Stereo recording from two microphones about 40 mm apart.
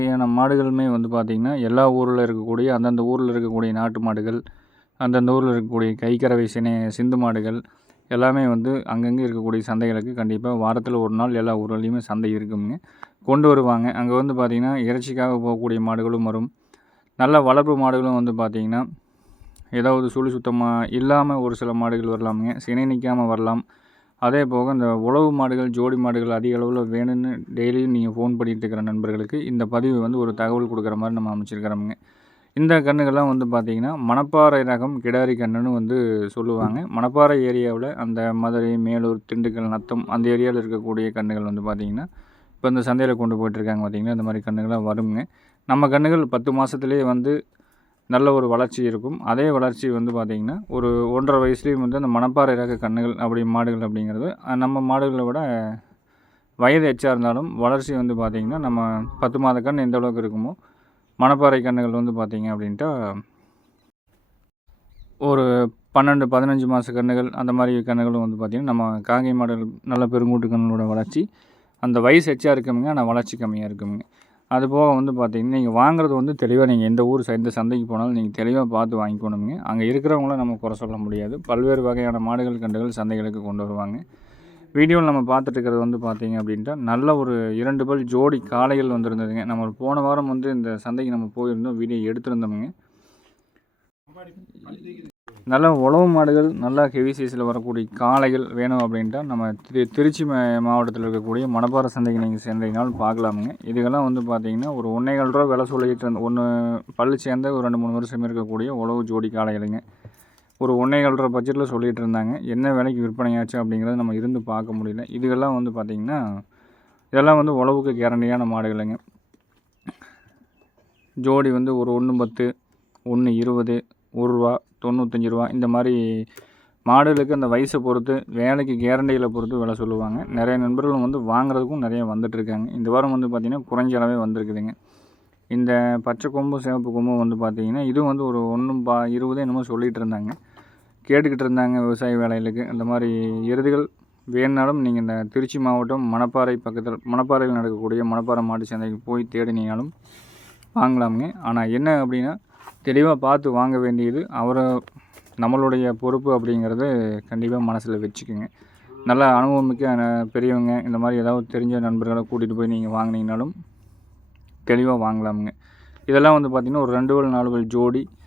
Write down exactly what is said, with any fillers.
ஏன்னா மாடுகளுமே வந்து பார்த்திங்கன்னா எல்லா ஊரில் இருக்கக்கூடிய அந்தந்த ஊரில் இருக்கக்கூடிய நாட்டு மாடுகள், அந்தந்த ஊரில் இருக்கக்கூடிய கைக்கறவை சினை சிந்து மாடுகள் எல்லாமே வந்து அங்கங்கே இருக்கக்கூடிய சந்தைகளுக்கு கண்டிப்பாக வாரத்தில் ஒரு நாள் எல்லா ஊர்லேயுமே சந்தை இருக்குங்க, கொண்டு வருவாங்க. அங்கே வந்து பார்த்திங்கன்னா இறைச்சிக்காக போகக்கூடிய மாடுகளும் வரும். நல்ல வளர்ப்பு மாடுகளும் வந்து பார்த்திங்கன்னா ஏதாவது சுழி சுத்தமாக இல்லாமல் ஒரு சில மாடுகள் வரலாமுங்க, சினை நிற்காமல் வரலாம். அதே போக இந்த உழவு மாடுகள், ஜோடி மாடுகள் அதிக அளவில் வேணும்னு டெய்லியும் நீங்கள் ஃபோன் பண்ணிகிட்டு இருக்கிற நண்பர்களுக்கு இந்த பதிவு வந்து ஒரு தகவல் கொடுக்குற மாதிரி நம்ம அமைச்சிருக்கிறோமுங்க. இந்த கன்றுகள்லாம் வந்து பார்த்திங்கன்னா மணப்பாறை ரகம் கிடாரி கன்றுன்னு வந்து சொல்லுவாங்க. மணப்பாறை ஏரியாவில் அந்த மதுரை, மேலூர், திண்டுக்கல், நத்தம் அந்த ஏரியாவில் இருக்கக்கூடிய கன்றுகள் வந்து பார்த்திங்கன்னா இப்போ இந்த சந்தையில் கொண்டு போயிட்டுருக்காங்க. பார்த்திங்கன்னா இந்த மாதிரி கன்றுகளாக வருங்க. நம்ம கன்றுகள் பத்து மாதத்துலேயே வந்து நல்ல ஒரு வளர்ச்சி இருக்கும். அதே வளர்ச்சி வந்து பார்த்திங்கன்னா ஒரு ஒன்றரை வயசுலேயும் வந்து அந்த மணப்பாறை ரக கன்றுகள் அப்படி மாடுகள் அப்படிங்கிறது நம்ம மாடுகளை விட வயது எச்சா இருந்தாலும் வளர்ச்சி வந்து பார்த்திங்கன்னா நம்ம பத்து மாத கன்று எந்த அளவுக்கு இருக்குமோ மணப்பாறை கன்றுகள் வந்து பார்த்திங்க அப்படின்ட்டா ஒரு பன்னெண்டு பதினஞ்சு மாத கன்றுகள் அந்த மாதிரி கன்றுகளும் வந்து பார்த்திங்கன்னா நம்ம காங்கை மாடுகள் நல்ல பெருங்கூட்டு கன்றுகளோட வளர்ச்சி அந்த வயசு எச்சா இருக்குமுங்க, ஆனால் வளர்ச்சி கம்மியாக இருக்குமுங்க. அது போக வந்து பார்த்திங்கன்னா நீங்கள் வாங்குறது வந்து தெளிவாக நீங்கள் எந்த ஊர் எந்த சந்தைக்கு போனாலும் நீங்கள் தெளிவாக பார்த்து வாங்கிக்கணுங்க. அங்கே இருக்கிறவங்கள நம்ம குறை சொல்ல முடியாது. பல்வேறு வகையான மாடுகள் கன்றுகள் சந்தைகளுக்கு கொண்டு வருவாங்க. வீடியோவில் நம்ம பார்த்துட்டு இருக்கிறது வந்து பார்த்திங்க அப்படின்ட்டா நல்ல ஒரு இரண்டு பல் ஜோடி காளைகள் வந்துருந்ததுங்க. நம்ம போன வாரம் வந்து இந்த சந்தைக்கு நம்ம போயிருந்தோம், வீடியோ எடுத்துருந்தோமுங்க. நல்ல உழவு மாடுகள், நல்லா ஹெவி சைஸில் வரக்கூடிய காளைகள் வேணும் அப்படின்ட்டா நம்ம திரு திருச்சி மாவட்டத்தில் இருக்கக்கூடிய மணப்பாறை சந்தைக்கு நீங்கள் சென்றீங்கனாலும் பார்க்கலாமுங்க. இதுக்கெல்லாம் வந்து பார்த்திங்கன்னா ஒரு ஒன்றேகால் ரூபா விலை சொல்லிட்டு இருந்த ஒன்று பல்லு சேர்ந்த ஒரு ரெண்டு மூணு வருஷம் இருக்கக்கூடிய உழவு ஜோடி காளைகளுங்க ஒரு ஒன்றேகால் ரூபா பட்ஜெட்டில் சொல்லிகிட்டு இருந்தாங்க. என்ன விலைக்கு விற்பனையாச்சு அப்படிங்கிறத நம்ம இருந்து பார்க்க முடியல. இதுக்கெல்லாம் வந்து பார்த்திங்கன்னா இதெல்லாம் வந்து உழவுக்கு கேரண்டியான மாடுகளுங்க. ஜோடி வந்து ஒரு ஒன்று பத்து, ஒன்று இருபது, ஒரு ரூபா, தொண்ணூத்தஞ்சு ரூபா இந்த மாதிரி மாடுகளுக்கு அந்த வயசை பொறுத்து வேலைக்கு கேரண்டியில் பொறுத்து விலை சொல்லுவாங்க. நிறைய நண்பர்களும் வந்து வாங்குறதுக்கும் நிறைய வந்துட்டுருக்காங்க. இந்த வாரம் வந்து பார்த்திங்கன்னா குறைஞ்ச அளவே வந்திருக்குதுங்க. இந்த பச்சை கொம்பும் சிவப்பு கொம்பும் வந்து பார்த்திங்கன்னா இதுவும் வந்து ஒரு ஒன்றும் பா இருபதே என்னமோ சொல்லிகிட்டு இருந்தாங்க, கேட்டுக்கிட்டு இருந்தாங்க விவசாய வேலைகளுக்கு. இந்த மாதிரி எருதுகள் வேணுனாலும் நீங்கள் இந்த திருச்சி மாவட்டம் மணப்பாறை பக்கத்தில் மணப்பாறையில் நடக்கக்கூடிய மணப்பாறை மாட்டு சந்தைக்கு போய் தேடினீங்களும் வாங்கலாமுங்க. ஆனால் என்ன அப்படின்னா தெளிவாக பார்த்து வாங்க வேண்டியது அவரை நம்மளுடைய பொறுப்பு அப்படிங்கிறது கண்டிப்பாக மனசில் வச்சுக்கோங்க. நல்லா அனுபவமிக்க பெரியவங்க இந்த மாதிரி ஏதாவது தெரிஞ்ச நண்பர்களை கூட்டிகிட்டு போய் நீங்கள் வாங்கினீங்கனாலும் தெளிவாக வாங்கலாமுங்க. இதெல்லாம் வந்து பார்த்திங்கன்னா ஒரு ரெண்டு வல் நாலு வல் ஜோடி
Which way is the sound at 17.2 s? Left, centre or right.
Centre.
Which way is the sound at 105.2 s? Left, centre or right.
Left.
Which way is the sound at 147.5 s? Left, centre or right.
Left.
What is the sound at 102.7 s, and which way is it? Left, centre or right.
Speech, left.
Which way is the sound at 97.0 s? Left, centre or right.
Centre.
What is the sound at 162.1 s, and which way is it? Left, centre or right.
Speech, centre.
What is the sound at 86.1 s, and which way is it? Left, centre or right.
Speech, left.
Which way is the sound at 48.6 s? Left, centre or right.
Centre.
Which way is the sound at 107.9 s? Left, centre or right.
Centre.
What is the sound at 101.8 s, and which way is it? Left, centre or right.
Speech, left.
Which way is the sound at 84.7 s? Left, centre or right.
Centre.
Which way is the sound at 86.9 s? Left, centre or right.
Centre.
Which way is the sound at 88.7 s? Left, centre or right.
Centre.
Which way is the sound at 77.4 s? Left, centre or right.
Right.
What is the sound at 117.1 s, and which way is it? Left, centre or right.
Speech, left.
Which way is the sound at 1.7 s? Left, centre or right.
Right.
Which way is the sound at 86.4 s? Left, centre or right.
Left.